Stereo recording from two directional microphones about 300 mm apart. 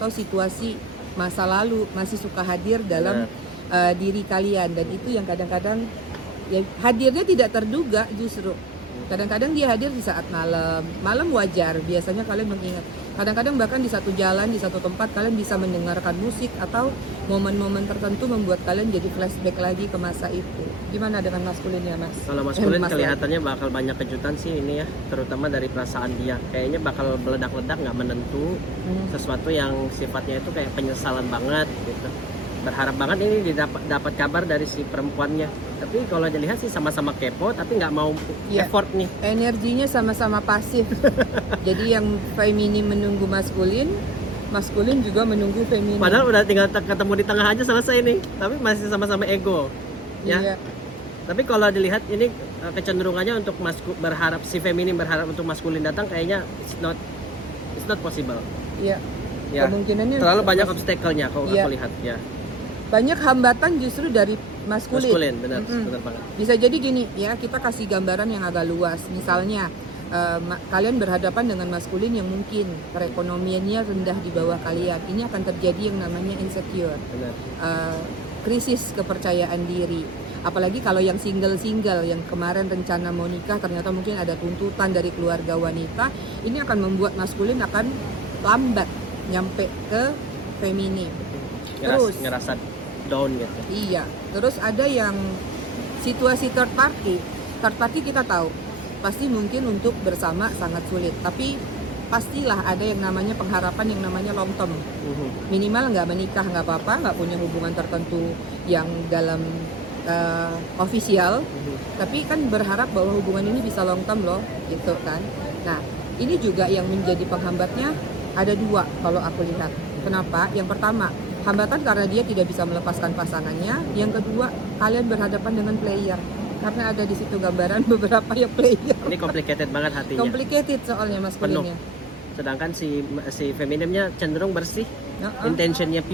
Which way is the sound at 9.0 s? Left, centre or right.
Centre.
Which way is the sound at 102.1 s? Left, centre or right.
Centre.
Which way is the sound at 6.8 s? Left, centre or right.
Centre.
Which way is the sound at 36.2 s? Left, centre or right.
Centre.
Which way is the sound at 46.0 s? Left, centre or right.
Centre.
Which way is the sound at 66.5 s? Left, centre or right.
Centre.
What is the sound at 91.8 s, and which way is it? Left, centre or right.
Speech, left.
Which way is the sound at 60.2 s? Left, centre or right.
Centre.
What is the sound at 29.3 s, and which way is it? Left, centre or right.
Speech, centre.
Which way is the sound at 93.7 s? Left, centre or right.
Centre.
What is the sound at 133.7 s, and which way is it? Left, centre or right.
Speech, centre.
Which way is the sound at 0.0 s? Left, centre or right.
Centre.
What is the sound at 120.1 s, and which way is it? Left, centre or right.
Speech, centre.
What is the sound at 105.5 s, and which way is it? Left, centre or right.
A woman's voice, centre.